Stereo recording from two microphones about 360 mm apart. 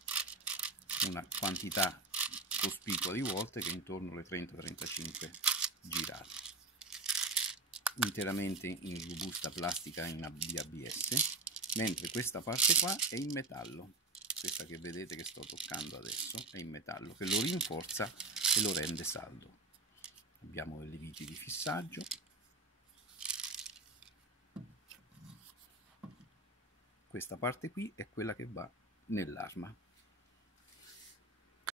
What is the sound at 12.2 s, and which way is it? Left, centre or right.
Speech, centre.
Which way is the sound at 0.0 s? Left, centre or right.
Centre.